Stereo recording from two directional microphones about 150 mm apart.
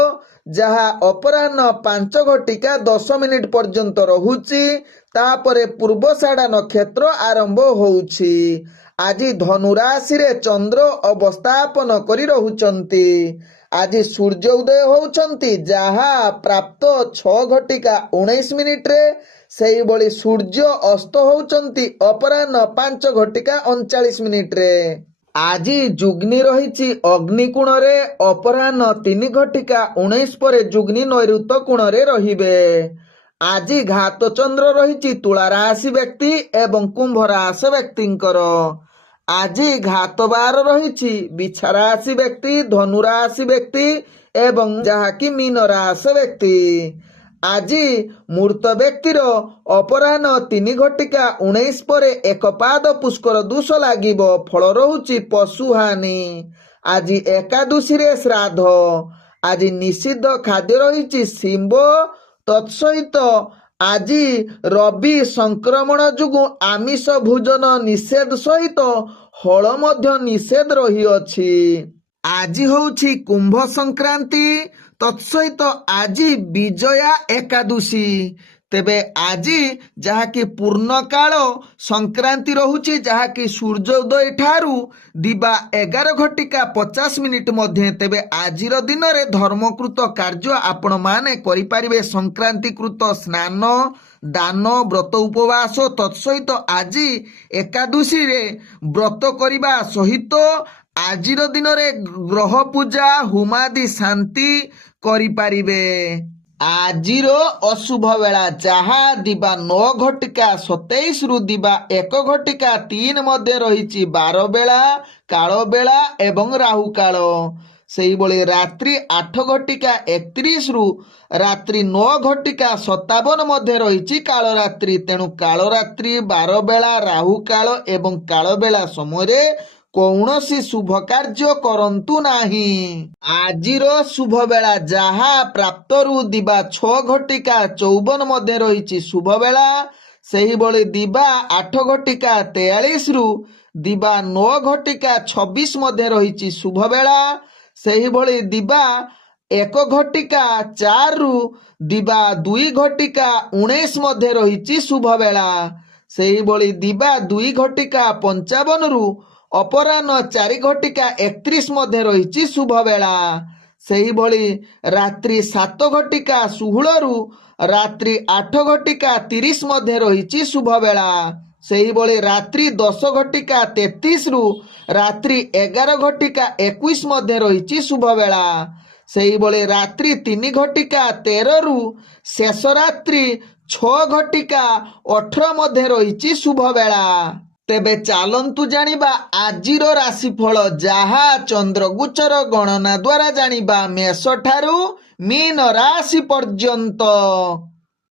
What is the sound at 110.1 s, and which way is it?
Speech, 35° left (ahead or behind).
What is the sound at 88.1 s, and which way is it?
A man's voice, 15° left (ahead or behind).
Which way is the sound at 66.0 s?
10° left (ahead or behind).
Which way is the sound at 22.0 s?
20° left (ahead or behind).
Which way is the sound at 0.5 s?
20° left (ahead or behind).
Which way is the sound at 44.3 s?
15° left (ahead or behind).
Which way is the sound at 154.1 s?
35° left (ahead or behind).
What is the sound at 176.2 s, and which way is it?
Speech, 35° left (ahead or behind).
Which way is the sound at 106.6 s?
35° left (ahead or behind).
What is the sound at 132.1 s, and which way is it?
Speech, 35° left (ahead or behind).